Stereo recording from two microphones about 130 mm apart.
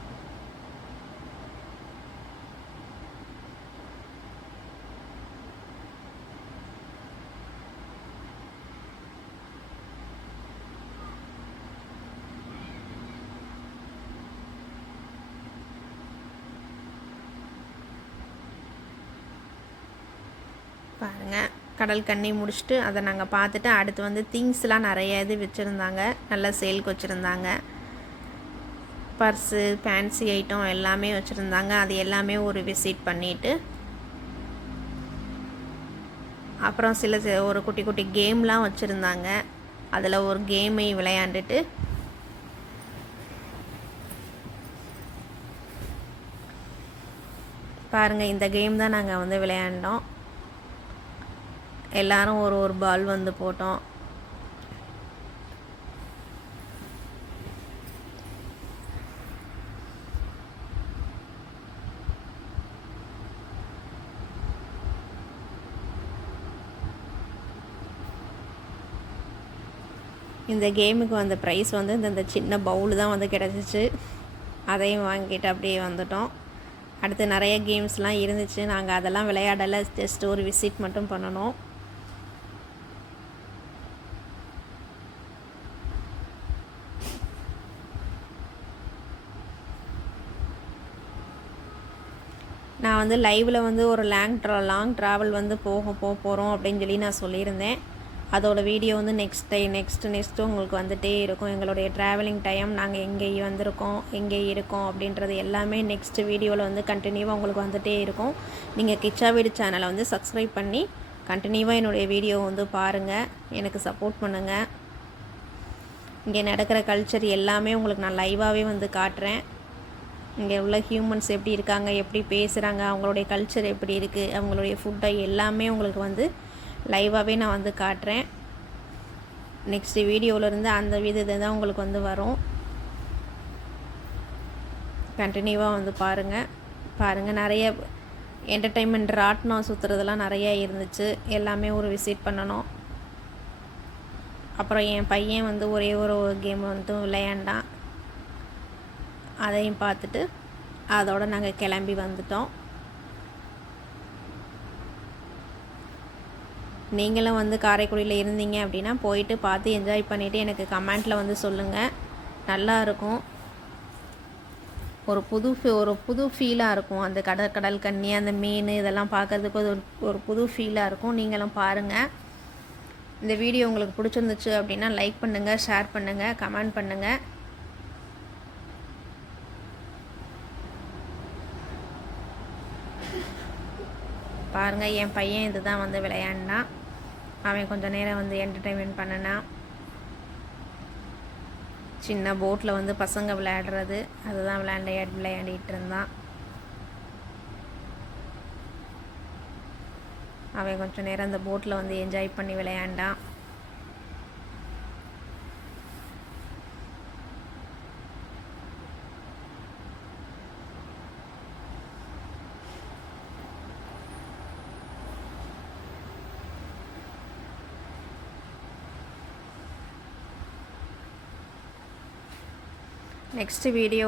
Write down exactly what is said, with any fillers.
பாருங்கள், கடல் கண்ணி முடிச்சுட்டு அதை நாங்கள் பார்த்துட்டு அடுத்து வந்து திங்ஸ்லாம் நிறைய இது வச்சுருந்தாங்க, நல்லா சேலுக்கு வச்சுருந்தாங்க. பர்ஸு, ஃபேன்சி ஐட்டம் எல்லாமே வச்சுருந்தாங்க. அது எல்லாமே ஒரு விசிட் பண்ணிவிட்டு அப்புறம் சில ஒரு குட்டி குட்டி கேம்லாம் வச்சுருந்தாங்க. அதில் ஒரு கேமை விளையாண்டுட்டு பாருங்கள், இந்த கேம் தான் நாங்கள் வந்து விளையாண்டோம். எல்லாரும் ஒரு ஒரு பால் வந்து போட்டோம். இந்த கேமுக்கு வந்த ப்ரைஸ் வந்து இந்த சின்ன பவுல் தான் வந்து கிடச்சிச்சு. அதையும் வாங்கிட்டு அப்படியே வந்துட்டோம். அடுத்து நிறைய கேம்ஸ்லாம் இருந்துச்சு. நாங்கள் அதெல்லாம் விளையாடலை, ஜஸ்ட் ஒரு விசிட் மட்டும் பண்ணணும். நான் வந்து லைவில் வந்து ஒரு லாங் ட்ரா லாங் ட்ராவல் வந்து போக போக போகிறோம் அப்படின்னு சொல்லி நான் சொல்லியிருந்தேன். அதோடய வீடியோ வந்து நெக்ஸ்ட் டே நெக்ஸ்ட்டு நெக்ஸ்ட்டு உங்களுக்கு வந்துகிட்டே இருக்கும். எங்களுடைய ட்ராவலிங் டைம், நாங்கள் எங்கே வந்திருக்கோம், எங்கே இருக்கோம் அப்படின்றது எல்லாமே நெக்ஸ்ட் வீடியோவில் வந்து கண்டினியூவாக உங்களுக்கு வந்துகிட்டே இருக்கும். நீங்கள் கிச்சா வீடு சேனலை வந்து சப்ஸ்கிரைப் பண்ணி கண்டினியூவாக என்னுடைய வீடியோ வந்து பாருங்கள், எனக்கு சப்போர்ட் பண்ணுங்கள். இங்கே நடக்கிற கல்ச்சர் எல்லாமே உங்களுக்கு நான் லைவாகவே வந்து காட்டுறேன். இங்கே உள்ள ஹியூமன்ஸ் எப்படி இருக்காங்க, எப்படி பேசுகிறாங்க, அவங்களுடைய கல்ச்சர் எப்படி இருக்குது, அவங்களுடைய ஃபுட்டை எல்லாமே உங்களுக்கு வந்து லைவாகவே நான் வந்து காட்டுறேன். நெக்ஸ்ட்டு வீடியோவிலேருந்து அந்த விதத்தை தான் உங்களுக்கு வந்து வரும். கண்டினியூவாக வந்து பாருங்கள் பாருங்கள் நிறைய என்டர்டெயின்மெண்ட் ராட்னம் சுற்றுறதெல்லாம் நிறையா இருந்துச்சு. எல்லாமே ஒரு விசிட் பண்ணணும். அப்புறம் என் பையன் வந்து ஒரே ஒரு கேம் வந்து விளையாண்டான். அதையும் பார்த்துட்டு அதோடு நாங்கள் கிளம்பி வந்துட்டோம். நீங்களும் வந்து காரைக்குடியில் இருந்தீங்க அப்படின்னா போயிட்டு பார்த்து என்ஜாய் பண்ணிவிட்டு எனக்கு கமெண்ட்டில் வந்து சொல்லுங்கள். நல்லா இருக்கும். ஒரு புது ஒரு புது ஃபீலாக இருக்கும். அந்த கடல் கடல் கண்ணி, அந்த மீன் இதெல்லாம் பார்க்குறதுக்கு ஒரு ஒரு புது ஃபீலாக இருக்கும். நீங்களும் பாருங்கள். இந்த வீடியோ உங்களுக்கு பிடிச்சிருந்துச்சு அப்படின்னா லைக் பண்ணுங்கள், ஷேர் பண்ணுங்கள், கமெண்ட் பண்ணுங்கள். பாருங்கள், என் பையன் இது தான் வந்து விளையாடினான். அவன் கொஞ்சம் நேரம் வந்து என்டர்டெயின்மெண்ட் பண்ணினான். சின்ன போட்டில் வந்து பசங்க விளையாடுறது அதுதான் விளையாண்ட விளையாடிட்டு இருந்தான். அவன் கொஞ்சம் நேரம் அந்த போட்டில் வந்து என்ஜாய் பண்ணி விளையாண்டான். Next video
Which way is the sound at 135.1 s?
Centre (ahead or behind).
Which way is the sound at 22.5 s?
5° right (ahead or behind).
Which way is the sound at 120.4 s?
5° right (ahead or behind).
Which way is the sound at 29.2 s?
10° right (ahead or behind).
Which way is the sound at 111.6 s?
5° right (ahead or behind).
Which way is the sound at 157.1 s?
Centre (ahead or behind).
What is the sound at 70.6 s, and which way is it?
A woman's voice, 50° left (ahead or behind).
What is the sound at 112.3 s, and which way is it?
Speech, centre (ahead or behind).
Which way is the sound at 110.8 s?
5° right (ahead or behind).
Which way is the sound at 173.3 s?
Centre (ahead or behind).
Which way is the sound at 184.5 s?
Centre (ahead or behind).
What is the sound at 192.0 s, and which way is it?
A woman's voice, centre (ahead or behind).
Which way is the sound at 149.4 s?
5° right (ahead or behind).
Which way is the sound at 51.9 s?
10° right (ahead or behind).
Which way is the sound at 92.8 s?
10° right (ahead or behind).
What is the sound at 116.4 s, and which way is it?
A woman's voice, 10° right (ahead or behind).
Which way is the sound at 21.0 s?
5° right (ahead or behind).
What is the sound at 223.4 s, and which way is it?
Speech, 5° right (ahead or behind).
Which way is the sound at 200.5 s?
5° left (ahead or behind).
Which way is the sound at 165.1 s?
Centre (ahead or behind).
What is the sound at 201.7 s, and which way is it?
Speech, 5° left (ahead or behind).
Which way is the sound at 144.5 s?
Centre (ahead or behind).